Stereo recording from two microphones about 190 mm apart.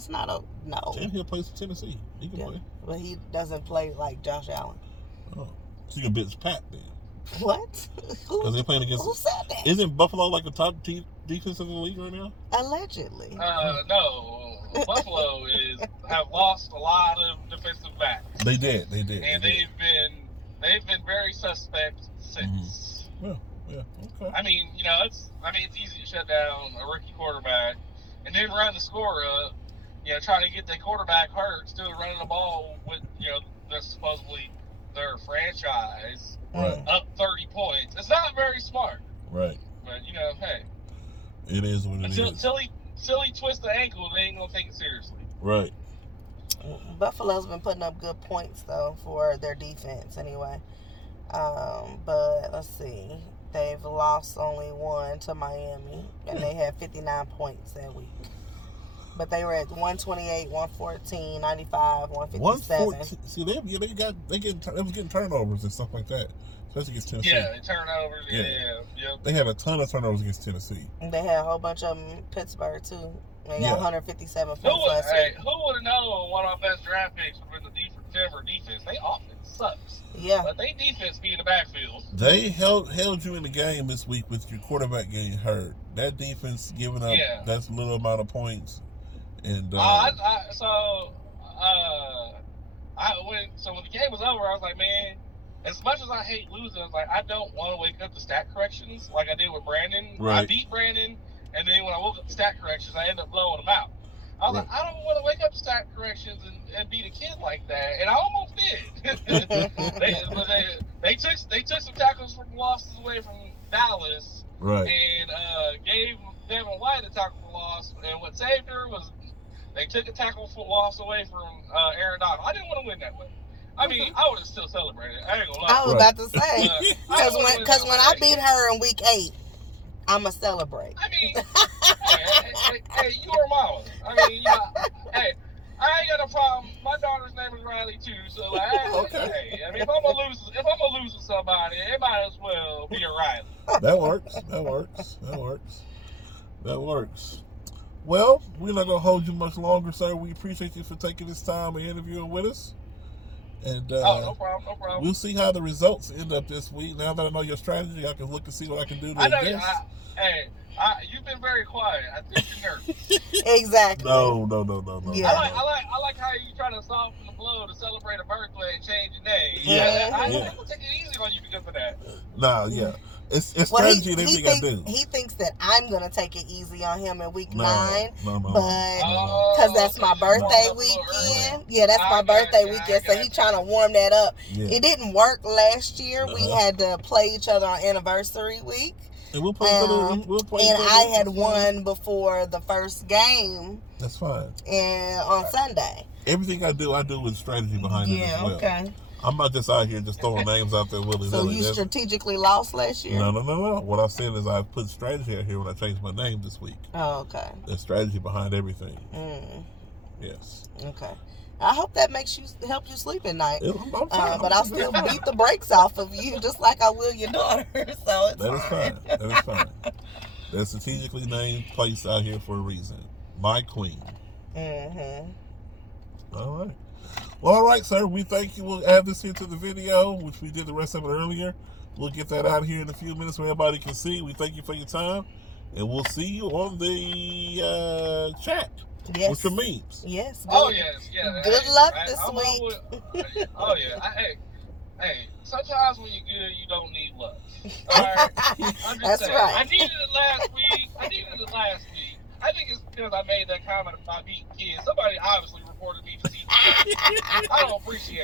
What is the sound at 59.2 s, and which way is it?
Speech, 20° left (ahead or behind).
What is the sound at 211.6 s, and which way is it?
A man's voice, 20° left (ahead or behind).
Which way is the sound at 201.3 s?
20° left (ahead or behind).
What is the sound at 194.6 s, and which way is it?
Speech, 25° left (ahead or behind).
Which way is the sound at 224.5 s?
25° left (ahead or behind).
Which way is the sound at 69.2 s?
20° right (ahead or behind).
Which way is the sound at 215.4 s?
20° left (ahead or behind).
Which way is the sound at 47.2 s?
20° left (ahead or behind).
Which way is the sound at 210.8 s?
20° left (ahead or behind).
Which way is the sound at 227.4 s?
15° right (ahead or behind).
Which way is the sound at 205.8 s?
10° right (ahead or behind).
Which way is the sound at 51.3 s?
20° left (ahead or behind).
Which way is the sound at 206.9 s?
15° left (ahead or behind).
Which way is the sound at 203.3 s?
15° right (ahead or behind).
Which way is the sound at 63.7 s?
15° right (ahead or behind).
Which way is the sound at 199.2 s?
15° right (ahead or behind).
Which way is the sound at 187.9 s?
25° left (ahead or behind).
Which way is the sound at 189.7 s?
25° left (ahead or behind).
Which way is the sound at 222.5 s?
15° right (ahead or behind).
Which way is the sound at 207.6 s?
15° right (ahead or behind).